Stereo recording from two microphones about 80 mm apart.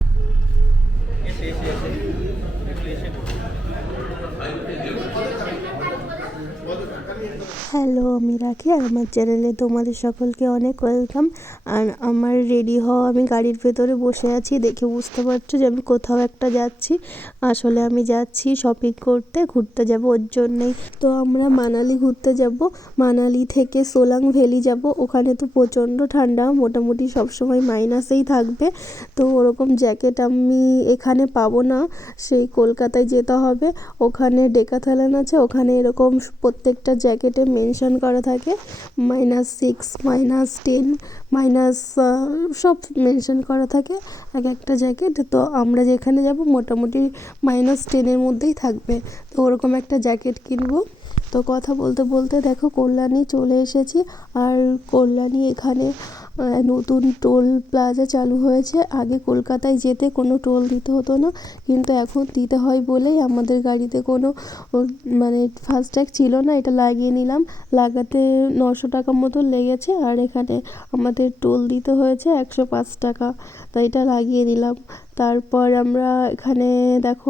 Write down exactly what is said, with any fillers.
Yes, yes, yes. Hello, আমি রাখি আর আমার চ্যানেলে তোমাদের সকলকে অনেক ওয়েলকাম। আর আমার রেডি হওয়া, আমি গাড়ির ভেতরে বসে আছি, দেখে বুঝতে পারছো যে আমি কোথাও একটা যাচ্ছি। আসলে আমি যাচ্ছি শপিং করতে, ঘুরতে যাব ওর জন্যেই। তো আমরা মানালি ঘুরতে যাব, মানালি থেকে সোলাং ভ্যালি যাব। ওখানে তো প্রচণ্ড ঠান্ডা, মোটামুটি সবসময় মাইনাসেই থাকবে। তো ওরকম জ্যাকেট আমি এখানে পাবো না, সেই কলকাতায় যেতে হবে। ওখানে ডেকাথলন আছে, ওখানে এরকম প্রত্যেকটা জ্যাকেটে মেনশন করা থাকে minus six, minus ten, minus সব মেনশন করা থাকে এক একটা জ্যাকেট। তো আমরা যেখানে যাব মোটামুটি মাইনাস টেনের মধ্যেই থাকবে। তো ওরকম একটা জ্যাকেট কিনবো। তো কথা বলতে বলতে দেখো কল্যাণী চলে এসেছি। আর কল্যাণী এখানে নতুন টোল প্লাজা চালু হয়েছে। আগে কলকাতায় যেতে কোনো টোল দিতে হতো না, কিন্তু এখন দিতে হয় বলেই আমাদের গাড়িতে কোনো মানে ফাস্ট্যাগ ছিল না, এটা লাগিয়ে নিলাম। লাগাতে নশো টাকা মতো লেগেছে, আর এখানে আমাদের টোল দিতে হয়েছে একশো পাঁচ টাকা। তাই এটা লাগিয়ে নিলাম। তারপর আমরা এখানে দেখো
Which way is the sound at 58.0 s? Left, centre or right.
Left.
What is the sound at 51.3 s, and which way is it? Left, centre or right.
Speech, left.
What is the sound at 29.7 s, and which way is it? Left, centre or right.
A woman's voice, left.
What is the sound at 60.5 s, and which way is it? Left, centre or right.
Speech, left.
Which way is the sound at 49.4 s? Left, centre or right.
Left.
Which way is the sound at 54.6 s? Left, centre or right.
Left.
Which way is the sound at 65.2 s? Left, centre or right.
Left.